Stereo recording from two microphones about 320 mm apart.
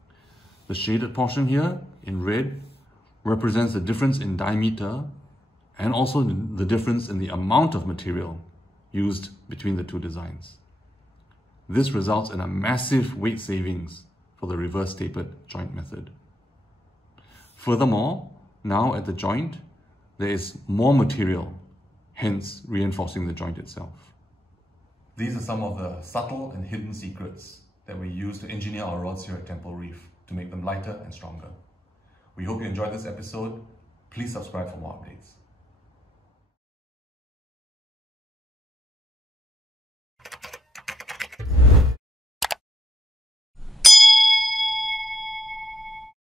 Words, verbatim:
The shaded portion here in red represents the difference in diameter and also the difference in the amount of material used between the two designs. This results in a massive weight savings for the reverse tapered joint method. Furthermore, now at the joint, there is more material, hence reinforcing the joint itself. These are some of the subtle and hidden secrets that we use to engineer our rods here at Temple Reef to make them lighter and stronger. We hope you enjoyed this episode. Please subscribe for more updates.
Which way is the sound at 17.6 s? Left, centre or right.
Centre.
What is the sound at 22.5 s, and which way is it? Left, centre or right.
Speech, centre.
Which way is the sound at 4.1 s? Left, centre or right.
Centre.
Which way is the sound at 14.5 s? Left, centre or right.
Centre.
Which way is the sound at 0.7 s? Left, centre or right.
Centre.